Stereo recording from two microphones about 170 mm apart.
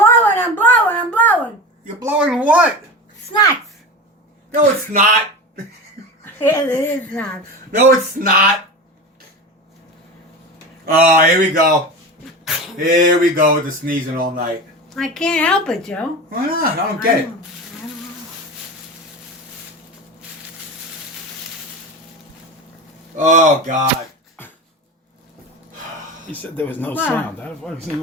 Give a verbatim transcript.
Blowing, I'm blowing, I'm blowing. You're blowing what? Snacks. No, it's not. Yeah, it is snacks. No, it's not. Oh, here we go. Here we go with the sneezing all night. I can't help it, Joe. Why not? I don't get I don't, it. I don't know. Oh, God. He said there was no what? sound. I don't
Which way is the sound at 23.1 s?
45° right (ahead or behind).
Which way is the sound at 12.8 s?
55° right (ahead or behind).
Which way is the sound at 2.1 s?
5° right (ahead or behind).